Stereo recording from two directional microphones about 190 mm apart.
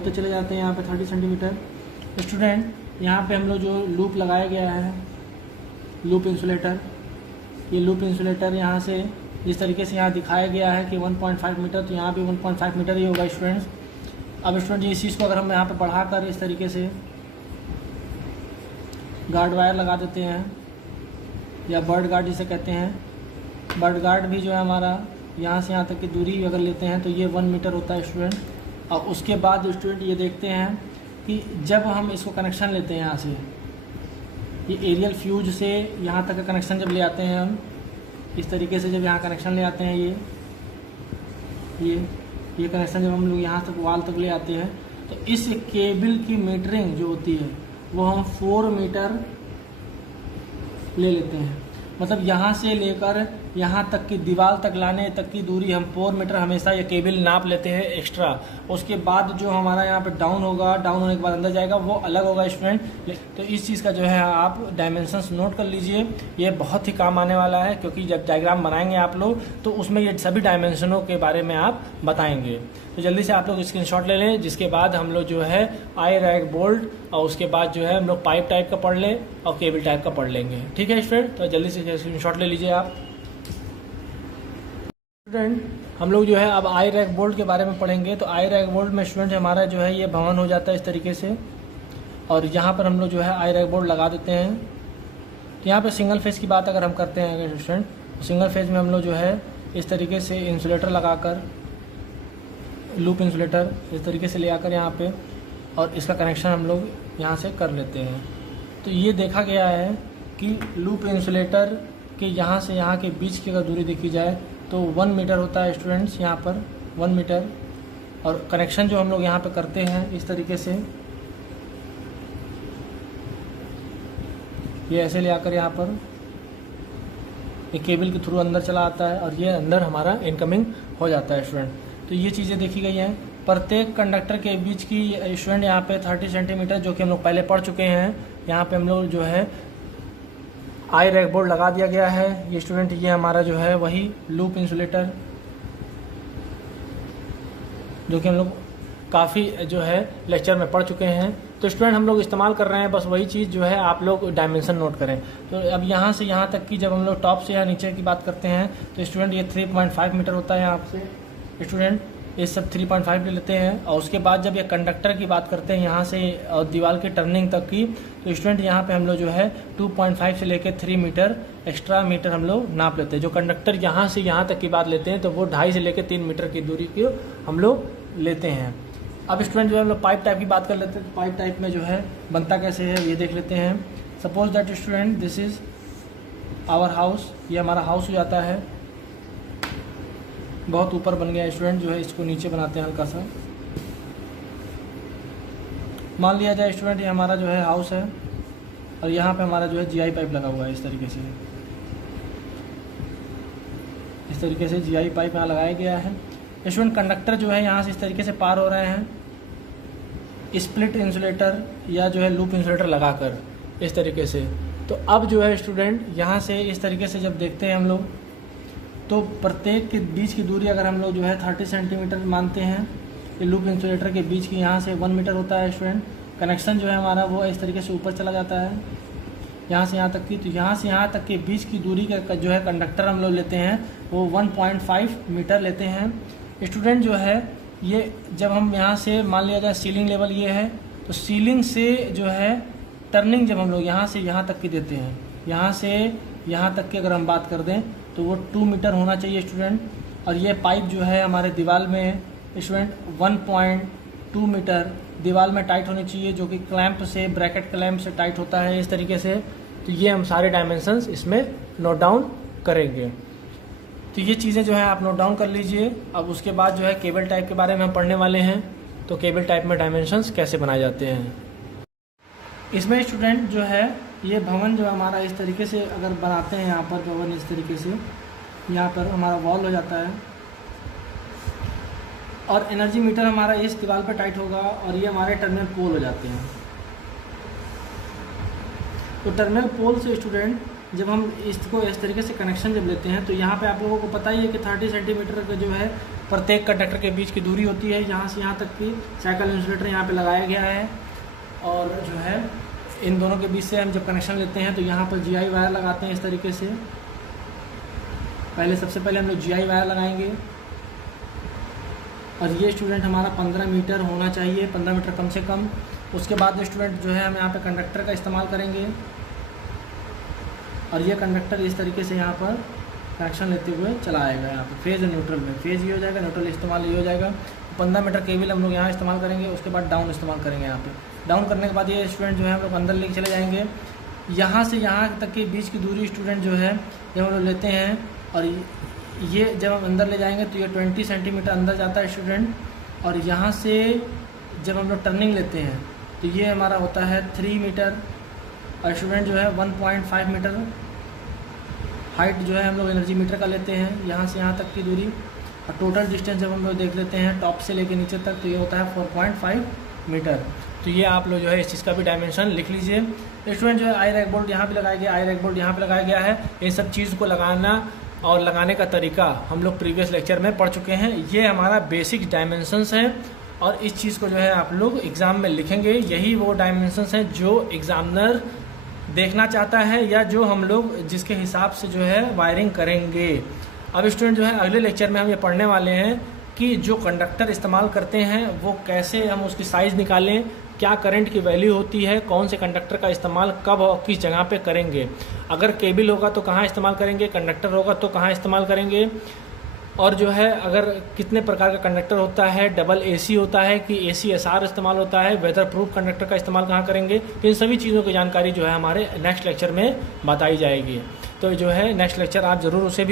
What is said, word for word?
तो चले जाते हैं यहाँ पे तीस सेंटीमीटर। स्टूडेंट यहाँ पे हम लोग जो लूप लगाया गया है, लूप इंसुलेटर, ये लूप इंसुलेटर यहाँ से जिस तरीके से यहाँ दिखाया गया है कि एक पॉइंट पाँच मीटर, तो यहाँ भी एक पॉइंट पाँच मीटर ही होगा स्टूडेंट्स। अब स्टूडेंट इस चीज़ को अगर हम यहाँ पे बढ़ाकर इस तरीके से गार्ड वायर लगा देते हैं, या बर्ड गार्ड जिसे कहते हैं, बर्ड गार्ड भी जो है हमारा यहाँ से यहाँ तक की दूरी अगर लेते हैं तो ये वन मीटर होता है स्टूडेंट। और उसके बाद स्टूडेंट ये देखते हैं कि जब हम इसको कनेक्शन लेते हैं यहाँ से, ये एरियल फ्यूज से यहाँ तक का कनेक्शन जब ले आते हैं हम इस तरीके से, जब यहाँ कनेक्शन ले आते हैं, ये ये ये कनेक्शन जब हम लोग यहाँ तक वाल तक ले आते हैं, तो इस केबल की मीटरिंग जो होती है वो हम फोर मीटर ले लेते हैं। मतलब यहाँ से लेकर यहाँ तक की दीवार तक लाने तक की दूरी हम फोर मीटर हमेशा ये केबल नाप लेते हैं एक्स्ट्रा। उसके बाद जो हमारा यहाँ पे डाउन होगा, डाउन होने के बाद अंदर जाएगा, वो अलग होगा स्टूडेंट। तो इस चीज़ का जो है आप डायमेंशंस नोट कर लीजिए, ये बहुत ही काम आने वाला है, क्योंकि जब डायग्राम बनाएंगे आप लोग तो उसमें ये सभी डायमेंशनों के बारे में आप बताएंगे। तो जल्दी से आप लोग स्क्रीनशॉट ले लें, जिसके बाद हम लोग जो है आई रैक बोल्ट और उसके बाद जो है हम लोग पाइप टाइप का पढ़ लें और केबल टाइप का पढ़ लेंगे। ठीक है स्टूडेंट, तो जल्दी से स्क्रीनशॉट ले लीजिए आप। स्टूडेंट हम लोग जो है अब आई रैक बोल्ट के बारे में पढ़ेंगे। तो आई रैक बोल्ट में स्टूडेंट हमारा जो है ये भवन हो जाता है इस तरीके से, और यहाँ पर हम लोग जो है आई रैक बोल्ट लगा देते हैं। तो यहाँ पे सिंगल फेज की बात अगर हम करते हैं अगर स्टूडेंट, तो सिंगल फेज में हम लोग जो है इस तरीके से इंसुलेटर लगाकर, लूप इंसुलेटर इस तरीके से ले आकर यहाँ पे, और इसका कनेक्शन हम लोग यहाँ से कर लेते हैं। तो ये देखा गया है कि लूप इंसुलेटर के यहाँ से यहाँ के बीच की अगर दूरी देखी जाए तो वन मीटर होता है स्टूडेंट्स, यहाँ पर वन मीटर। और कनेक्शन जो हम लोग यहाँ पे करते हैं इस तरीके से, ये ऐसे ले आकर यहाँ पर एक केबल के थ्रू अंदर चला आता है, और ये अंदर हमारा इनकमिंग हो जाता है स्टूडेंट। तो ये चीज़ें देखी गई हैं। प्रत्येक कंडक्टर के बीच की स्टूडेंट यहाँ पे तीस सेंटीमीटर, जो कि हम लोग पहले पढ़ चुके हैं, यहाँ पे हम लोग जो है आई रैक बोर्ड लगा दिया गया है। ये स्टूडेंट ये हमारा जो है वही लूप इंसुलेटर, जो कि हम लोग काफ़ी जो है लेक्चर में पढ़ चुके हैं। तो स्टूडेंट हम लोग इस्तेमाल कर रहे हैं बस वही चीज़ जो है, आप लोग डायमेंशन नोट करें। तो अब यहाँ से यहाँ तक की जब हम लोग टॉप से या नीचे की बात करते हैं तो स्टूडेंट ये थ्री पॉइंट फाइव मीटर होता है। यहाँ से स्टूडेंट ये सब थ्री पॉइंट फाइव ले लेते हैं। और उसके बाद जब ये कंडक्टर की बात करते हैं यहाँ से और दीवार के टर्निंग तक की, तो स्टूडेंट यहाँ पे हम लोग जो है टू पॉइंट फाइव से लेकर थ्री मीटर एक्स्ट्रा मीटर हम लोग नाप लेते हैं। जो कंडक्टर यहाँ से यहाँ तक की बात लेते हैं तो वो ढाई से लेकर तीन मीटर की दूरी की हम लोग लेते हैं। अब स्टूडेंट जो है हम लोग पाइप टाइप की बात कर लेते हैं। तो पाइप टाइप में जो है बनता कैसे है ये देख लेते हैं। Suppose that student this is our house, ये हमारा हाउस हो जाता है। बहुत ऊपर बन गया स्टूडेंट, जो है इसको नीचे बनाते हैं हल्का सा। मान लिया जाए स्टूडेंट ये हमारा जो है हाउस है, और यहाँ पे हमारा जो है जीआई पाइप लगा हुआ है इस तरीके से। इस तरीके से जीआई पाइप यहाँ लगाया गया है। स्टूडेंट कंडक्टर जो है यहाँ से इस तरीके से पार हो रहे हैं, स्प्लिट इंसुलेटर या जो है लूप इंसुलेटर लगाकर इस तरीके से। तो अब जो है स्टूडेंट यहाँ से इस तरीके से जब देखते हैं हम लोग, तो प्रत्येक के बीच की दूरी अगर हम लोग जो है तीस सेंटीमीटर मानते हैं, ये लूप इंसुलेटर के बीच की यहाँ से वन मीटर होता है स्टूडेंट। कनेक्शन जो है हमारा वो इस तरीके से ऊपर चला जाता है यहाँ से यहाँ तक की। तो यहाँ से यहाँ तक के बीच की दूरी का जो है कंडक्टर हम लोग लेते हैं वो वन पॉइंट फाइव मीटर लेते हैं स्टूडेंट। जो है ये जब हम यहाँ से मान लिया जाए सीलिंग लेवल ये है, तो सीलिंग से जो है टर्निंग जब हम लोग यहाँ से यहाँ तक की देते हैं, यहाँ से यहाँ तक की अगर हम बात कर दें तो वो टू मीटर होना चाहिए स्टूडेंट। और ये पाइप जो है हमारे दीवार में student one point two metre दीवार में टाइट होनी चाहिए, जो कि क्लैंप से, ब्रैकेट क्लैंप से टाइट होता है इस तरीके से। तो ये हम सारे डायमेंशंस इसमें नोट डाउन करेंगे। तो ये चीज़ें जो है आप नोट डाउन कर लीजिए। अब उसके बाद जो है केबल टाइप के बारे में हम पढ़ने वाले हैं, तो केबल टाइप में डायमेंशंस कैसे बनाए जाते हैं। इसमें स्टूडेंट जो है ये भवन जो हमारा इस तरीके से अगर बनाते हैं, यहाँ पर भवन इस तरीके से यहाँ पर हमारा वॉल हो जाता है और एनर्जी मीटर हमारा इस दीवार पर टाइट होगा और ये हमारे टर्मिनल पोल हो जाते हैं। तो टर्मिनल पोल से स्टूडेंट जब हम इसको इस तरीके से कनेक्शन जब लेते हैं, तो यहाँ पे आप लोगों को पता ही है कि तीस सेंटीमीटर का जो है प्रत्येक कंडक्टर के बीच की दूरी होती है। यहाँ से यहाँ तक की साइकिल इंसुलेटर यहाँ पे लगाया गया है और जो है इन दोनों के बीच से हम जब कनेक्शन लेते हैं तो यहाँ पर जी आई वायर लगाते हैं इस तरीके से। पहले सबसे पहले हम लोग जी आई वायर लगाएंगे और ये स्टूडेंट हमारा पंद्रह मीटर होना चाहिए, पंद्रह मीटर कम से कम। उसके बाद स्टूडेंट जो है हम यहाँ पे कंडक्टर का इस्तेमाल करेंगे और ये कंडक्टर इस तरीके से यहाँ पर कनेक्शन लेते हुए चला आएगा। यहाँ पर फेज़ और न्यूट्रल में, फेज़ ये हो जाएगा, न्यूट्रल इस्तेमाल ये हो जाएगा। पंद्रह मीटर केबल हम लोग यहाँ इस्तेमाल करेंगे। उसके बाद डाउन इस्तेमाल करेंगे। यहाँ पे डाउन करने के बाद ये स्टूडेंट जो है हम लोग अंदर लेके चले जाएंगे। यहाँ से यहाँ तक के बीच की दूरी स्टूडेंट जो है जब हम लोग लेते हैं और ये जब हम अंदर ले जाएंगे तो ये बीस सेंटीमीटर अंदर जाता है स्टूडेंट। और यहाँ से जब हम लोग टर्निंग लेते हैं तो ये हमारा होता है थ्री मीटर और स्टूडेंट जो है one point five metre height जो है हम लोग एनर्जी मीटर का लेते हैं यहाँ से यहाँ तक की दूरी। और टोटल डिस्टेंस जब हम लोग देख लेते हैं टॉप से लेके नीचे तक तो ये होता है फोर पॉइंट फाइव मीटर। तो ये आप लोग जो है इस चीज़ का भी डायमेंशन लिख लीजिए। स्टूडेंट जो है आई रैक बोल्ट यहाँ पे लगाया गया, आई रैक बोल्ट यहाँ पे लगाया गया है। इन सब चीज़ को लगाना और लगाने का तरीका हम लोग प्रीवियस लेक्चर में पढ़ चुके हैं। ये हमारा बेसिक डायमेंशंस हैं और इस चीज़ को जो है आप लोग एग्ज़ाम में लिखेंगे। यही वो डायमेंशंस हैं जो एग्ज़ामिनर देखना चाहता है या जो हम लोग जिसके हिसाब से जो है वायरिंग करेंगे। अब स्टूडेंट जो है अगले लेक्चर में हम ये पढ़ने वाले हैं कि जो कंडक्टर इस्तेमाल करते हैं वो कैसे हम उसकी साइज़ निकालें, क्या करंट की वैल्यू होती है, कौन से कंडक्टर का इस्तेमाल कब और किस जगह पे करेंगे। अगर केबल होगा तो कहाँ इस्तेमाल करेंगे, कंडक्टर होगा तो कहाँ इस्तेमाल करेंगे, और जो है अगर कितने प्रकार का कंडक्टर होता है, डबल एसी होता है कि एसी एसआर इस्तेमाल होता है, वेदर प्रूफ कंडक्टर का इस्तेमाल कहाँ करेंगे। तो इन सभी चीज़ों की जानकारी जो है हमारे नेक्स्ट लेक्चर में बताई जाएगी। तो जो है नेक्स्ट लेक्चर आप ज़रूर उसे भी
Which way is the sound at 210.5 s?
40° right (ahead or behind).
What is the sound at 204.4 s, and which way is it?
A man's voice, 35° right (ahead or behind).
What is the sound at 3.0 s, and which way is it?
Speech, 40° right (ahead or behind).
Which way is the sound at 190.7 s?
30° right (ahead or behind).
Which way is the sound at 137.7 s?
35° right (ahead or behind).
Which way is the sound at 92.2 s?
30° right (ahead or behind).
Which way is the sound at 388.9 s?
35° right (ahead or behind).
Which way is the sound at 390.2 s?
50° right (ahead or behind).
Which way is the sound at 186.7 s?
40° right (ahead or behind).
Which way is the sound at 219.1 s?
40° right (ahead or behind).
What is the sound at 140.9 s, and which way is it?
Speech, 15° right (ahead or behind).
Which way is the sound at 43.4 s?
35° right (ahead or behind).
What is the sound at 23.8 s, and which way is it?
Speech, 35° right (ahead or behind).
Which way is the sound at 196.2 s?
40° right (ahead or behind).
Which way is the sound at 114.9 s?
25° right (ahead or behind).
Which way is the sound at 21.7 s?
40° right (ahead or behind).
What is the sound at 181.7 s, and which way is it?
Speech, 40° right (ahead or behind).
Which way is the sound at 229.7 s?
35° right (ahead or behind).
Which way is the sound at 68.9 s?
35° right (ahead or behind).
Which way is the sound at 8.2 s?
35° right (ahead or behind).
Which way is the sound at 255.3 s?
35° right (ahead or behind).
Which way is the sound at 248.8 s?
35° right (ahead or behind).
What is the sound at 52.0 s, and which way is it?
A man's voice, 35° right (ahead or behind).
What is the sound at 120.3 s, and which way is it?
A woman's voice, 15° right (ahead or behind).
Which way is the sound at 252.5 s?
35° right (ahead or behind).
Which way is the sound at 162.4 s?
30° right (ahead or behind).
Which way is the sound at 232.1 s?
40° right (ahead or behind).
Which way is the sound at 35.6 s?
35° right (ahead or behind).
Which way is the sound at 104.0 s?
35° right (ahead or behind).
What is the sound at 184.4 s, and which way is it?
A man's voice, 40° right (ahead or behind).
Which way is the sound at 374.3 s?
55° right (ahead or behind).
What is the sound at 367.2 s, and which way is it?
Speech, 60° right (ahead or behind).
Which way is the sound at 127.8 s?
30° right (ahead or behind).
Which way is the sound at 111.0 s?
20° right (ahead or behind).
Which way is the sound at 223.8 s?
35° right (ahead or behind).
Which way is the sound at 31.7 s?
40° right (ahead or behind).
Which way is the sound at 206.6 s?
40° right (ahead or behind).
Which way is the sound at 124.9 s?
30° right (ahead or behind).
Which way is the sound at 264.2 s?
35° right (ahead or behind).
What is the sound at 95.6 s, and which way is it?
Speech, 30° right (ahead or behind).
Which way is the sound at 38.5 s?
35° right (ahead or behind).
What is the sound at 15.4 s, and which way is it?
Speech, 40° right (ahead or behind).